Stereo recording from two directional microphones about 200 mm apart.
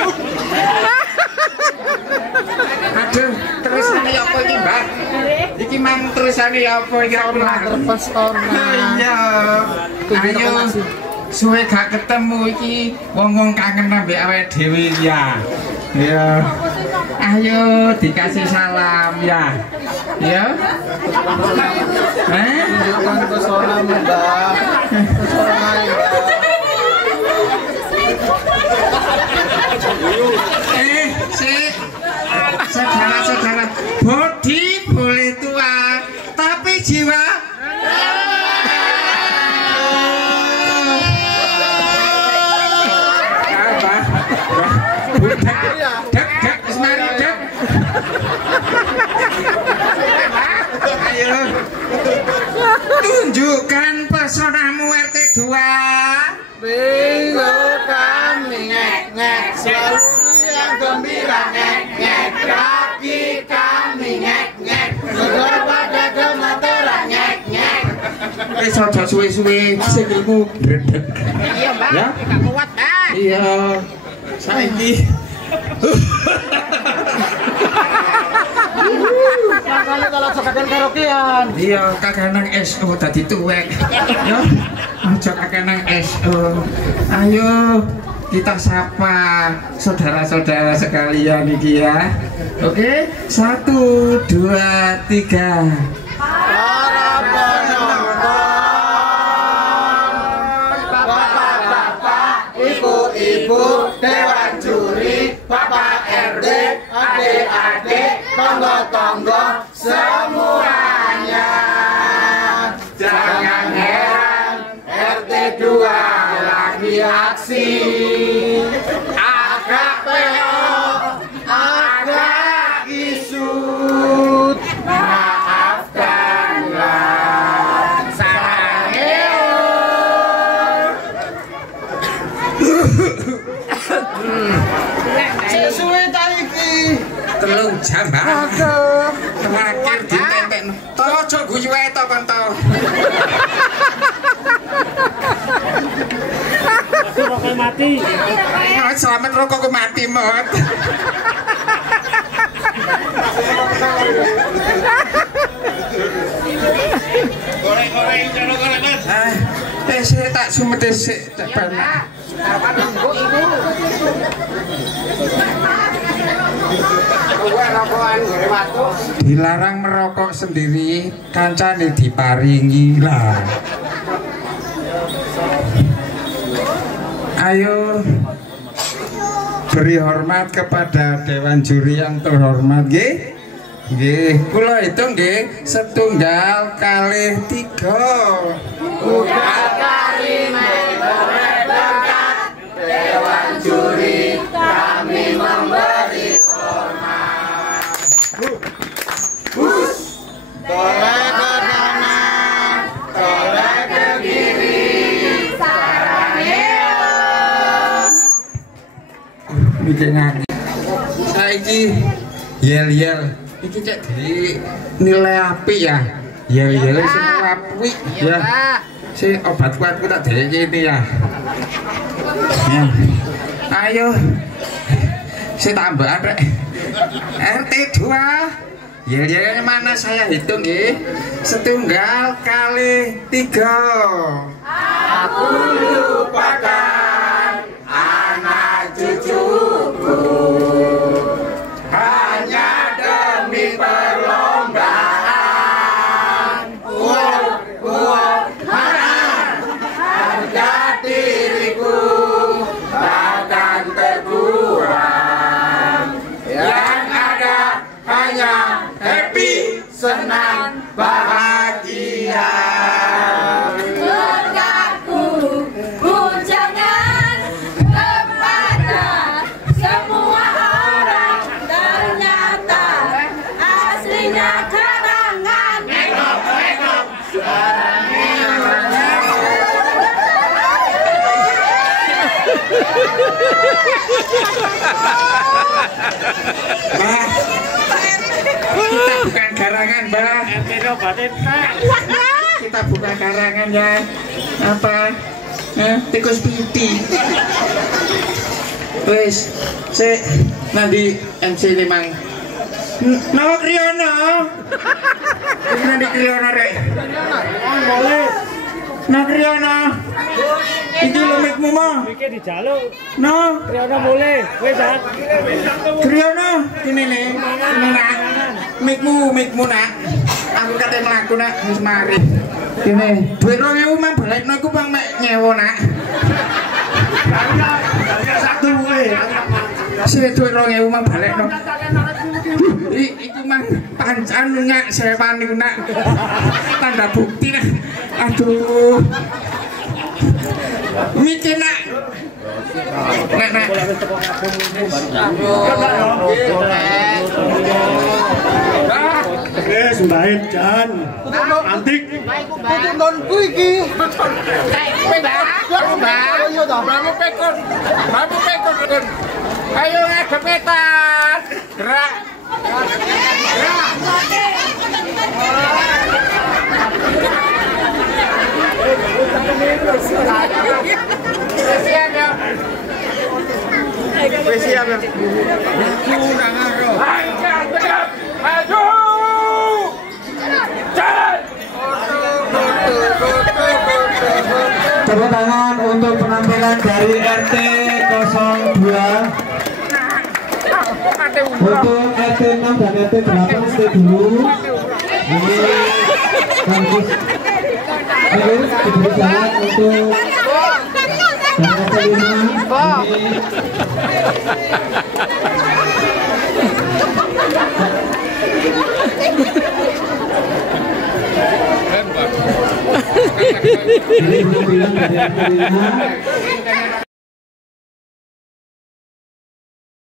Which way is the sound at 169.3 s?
50° left (ahead or behind).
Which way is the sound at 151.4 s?
5° right (ahead or behind).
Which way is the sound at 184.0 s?
50° left (ahead or behind).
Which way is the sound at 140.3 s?
50° left (ahead or behind).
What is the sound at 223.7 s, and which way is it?
A man's voice, 50° left (ahead or behind).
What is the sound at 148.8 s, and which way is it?
A man's voice, 50° left (ahead or behind).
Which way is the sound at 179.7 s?
50° left (ahead or behind).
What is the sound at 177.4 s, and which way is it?
Speech, 50° left (ahead or behind).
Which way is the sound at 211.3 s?
55° left (ahead or behind).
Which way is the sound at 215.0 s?
50° left (ahead or behind).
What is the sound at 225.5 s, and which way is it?
Speech, 50° left (ahead or behind).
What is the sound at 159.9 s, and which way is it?
A man's voice, 50° left (ahead or behind).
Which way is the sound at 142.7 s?
5° right (ahead or behind).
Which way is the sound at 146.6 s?
5° right (ahead or behind).